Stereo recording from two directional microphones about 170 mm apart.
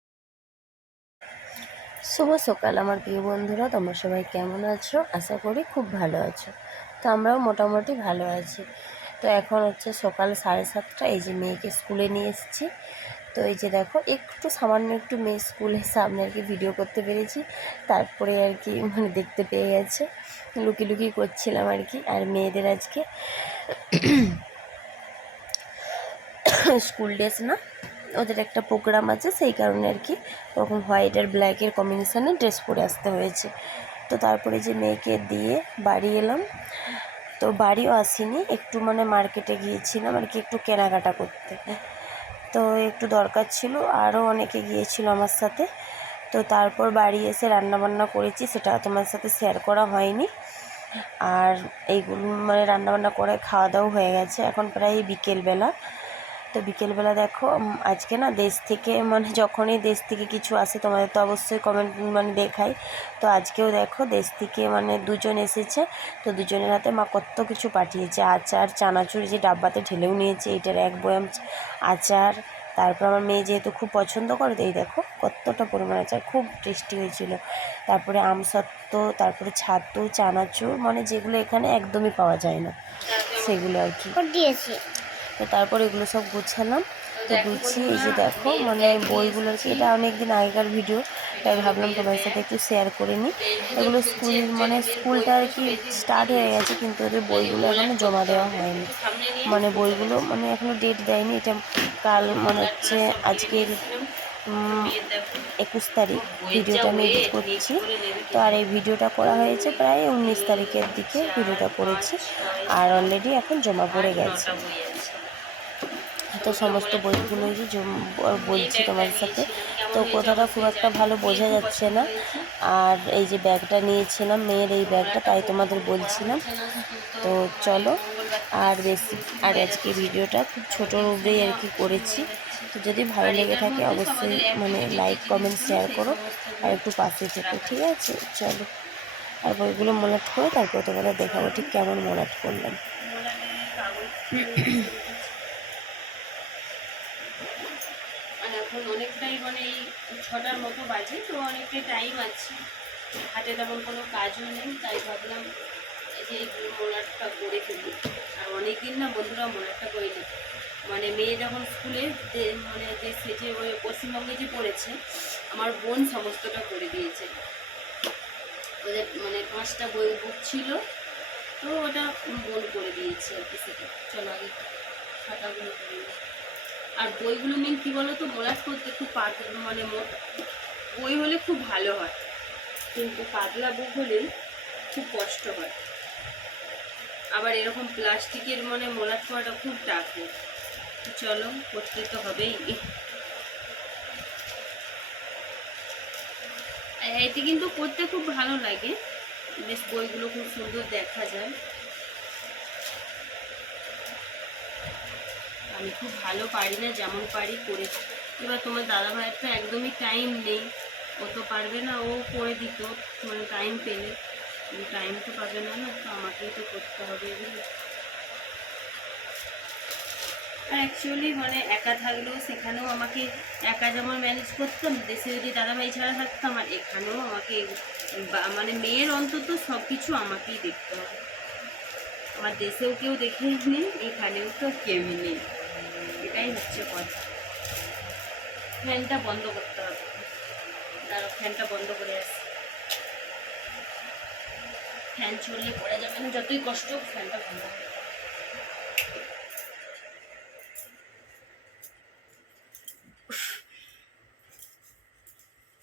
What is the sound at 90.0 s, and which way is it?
Speech, 15° right (ahead or behind).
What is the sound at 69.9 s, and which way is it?
Speech, 15° right (ahead or behind).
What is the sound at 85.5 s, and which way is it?
Speech, 25° right (ahead or behind).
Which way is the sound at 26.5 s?
10° right (ahead or behind).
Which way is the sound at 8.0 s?
10° right (ahead or behind).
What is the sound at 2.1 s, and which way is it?
Speech, 15° right (ahead or behind).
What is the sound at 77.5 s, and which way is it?
Speech, 20° right (ahead or behind).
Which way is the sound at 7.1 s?
10° left (ahead or behind).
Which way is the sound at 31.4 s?
25° right (ahead or behind).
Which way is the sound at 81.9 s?
10° right (ahead or behind).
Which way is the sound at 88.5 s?
Centre (ahead or behind).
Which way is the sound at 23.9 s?
Centre (ahead or behind).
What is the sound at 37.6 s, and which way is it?
Speech, 25° right (ahead or behind).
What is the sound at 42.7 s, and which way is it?
Speech, 20° right (ahead or behind).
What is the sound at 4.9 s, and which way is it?
Speech, centre (ahead or behind).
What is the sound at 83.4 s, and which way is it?
A child's voice, centre (ahead or behind).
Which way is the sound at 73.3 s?
15° right (ahead or behind).